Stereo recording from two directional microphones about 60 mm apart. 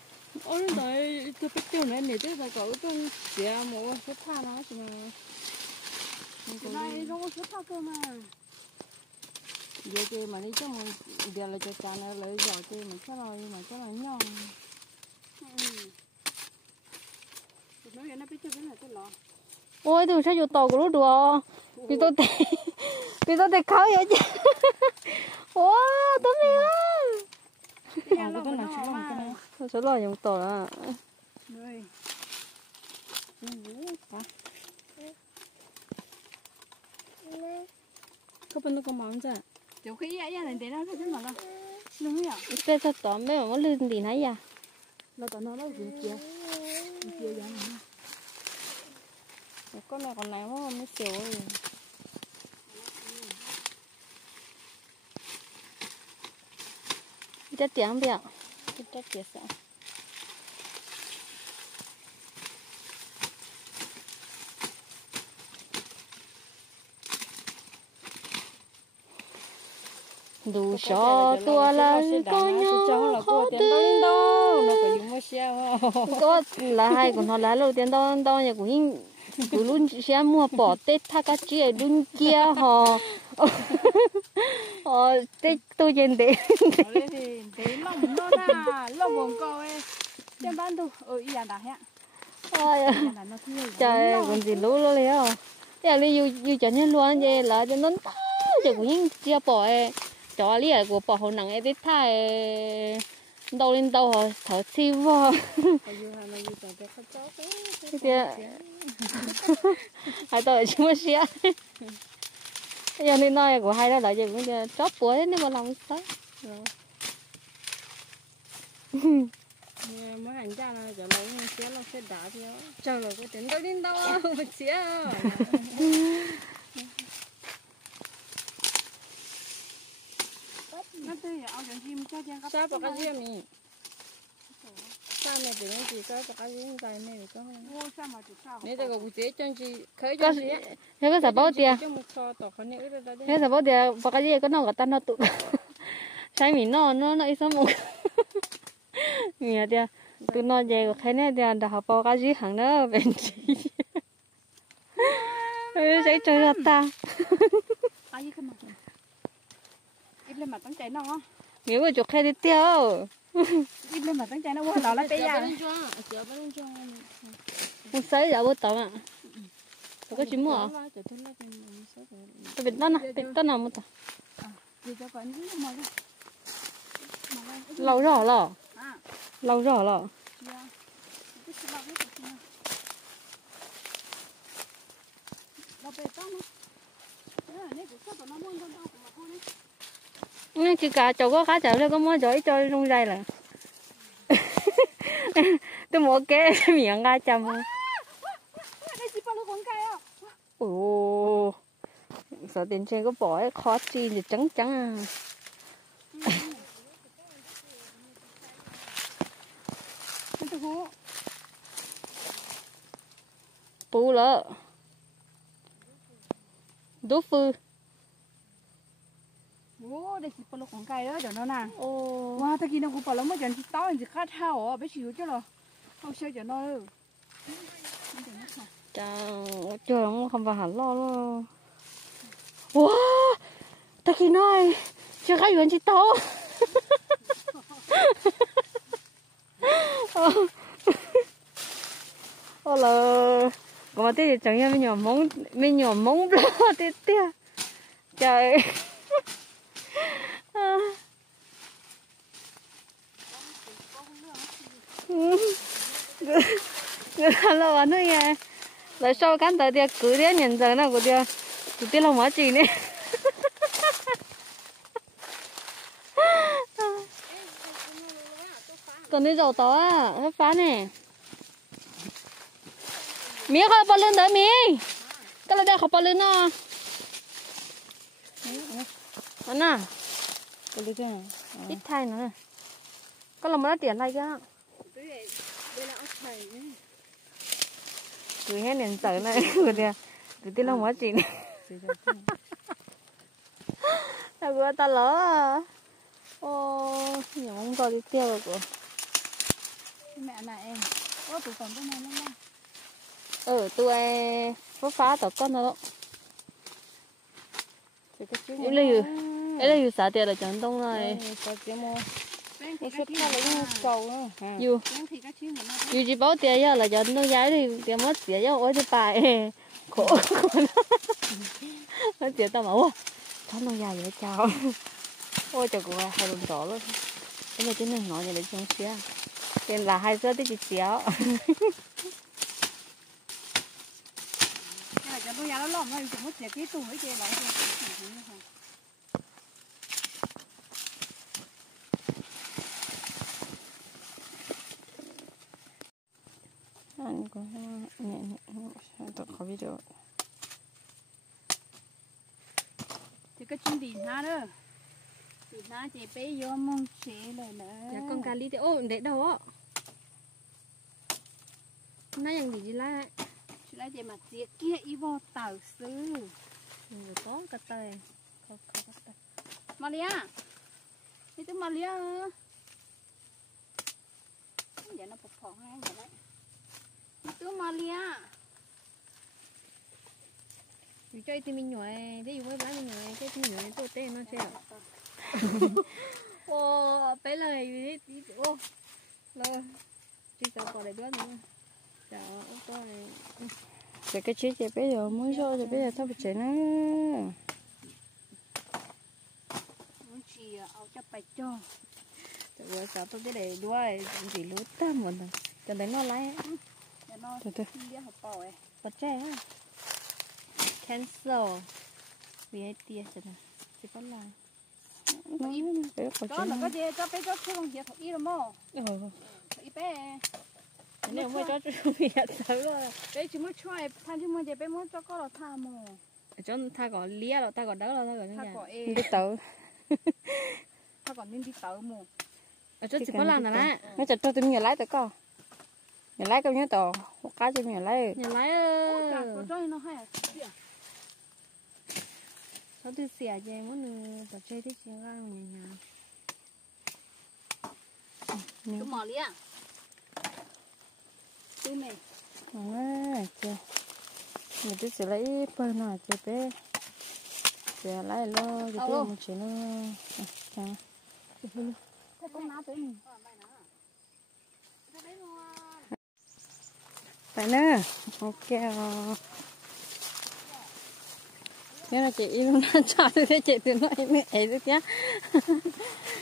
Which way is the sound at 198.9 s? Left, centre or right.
Centre.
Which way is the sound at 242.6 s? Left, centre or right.
Right.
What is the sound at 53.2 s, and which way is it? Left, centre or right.
Pigeon, centre.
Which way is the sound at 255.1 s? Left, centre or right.
Right.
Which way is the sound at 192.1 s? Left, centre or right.
Right.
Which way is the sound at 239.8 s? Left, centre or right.
Right.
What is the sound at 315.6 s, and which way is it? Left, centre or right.
Speech, centre.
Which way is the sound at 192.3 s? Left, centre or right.
Right.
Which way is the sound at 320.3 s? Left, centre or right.
Right.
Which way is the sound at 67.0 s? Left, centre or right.
Centre.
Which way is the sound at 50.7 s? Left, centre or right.
Centre.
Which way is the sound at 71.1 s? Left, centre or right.
Right.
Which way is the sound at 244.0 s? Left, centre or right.
Right.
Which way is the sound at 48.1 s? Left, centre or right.
Right.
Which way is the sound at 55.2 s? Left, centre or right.
Centre.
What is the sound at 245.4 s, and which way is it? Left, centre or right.
Speech, right.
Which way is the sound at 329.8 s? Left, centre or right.
Right.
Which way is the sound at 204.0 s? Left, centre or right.
Right.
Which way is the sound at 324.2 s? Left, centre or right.
Right.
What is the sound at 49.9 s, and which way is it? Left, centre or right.
Speech, centre.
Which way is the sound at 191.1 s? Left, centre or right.
Centre.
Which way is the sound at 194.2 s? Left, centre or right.
Right.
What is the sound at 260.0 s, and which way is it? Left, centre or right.
Speech, centre.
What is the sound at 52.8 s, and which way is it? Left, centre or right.
Pigeon, left.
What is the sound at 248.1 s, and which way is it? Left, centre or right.
Speech, right.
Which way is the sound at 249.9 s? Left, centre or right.
Right.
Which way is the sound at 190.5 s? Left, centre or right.
Centre.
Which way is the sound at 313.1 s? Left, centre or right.
Centre.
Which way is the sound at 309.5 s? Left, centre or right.
Centre.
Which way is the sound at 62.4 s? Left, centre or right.
Centre.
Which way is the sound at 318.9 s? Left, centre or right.
Right.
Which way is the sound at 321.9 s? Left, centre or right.
Right.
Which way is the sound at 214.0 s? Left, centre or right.
Right.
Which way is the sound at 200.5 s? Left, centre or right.
Right.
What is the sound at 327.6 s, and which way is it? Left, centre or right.
Speech, centre.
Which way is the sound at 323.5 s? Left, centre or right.
Right.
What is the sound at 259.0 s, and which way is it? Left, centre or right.
Speech, centre.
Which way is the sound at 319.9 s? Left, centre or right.
Right.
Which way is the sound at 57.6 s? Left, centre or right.
Right.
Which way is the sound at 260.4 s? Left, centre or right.
Right.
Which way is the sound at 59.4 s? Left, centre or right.
Centre.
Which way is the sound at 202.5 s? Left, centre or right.
Right.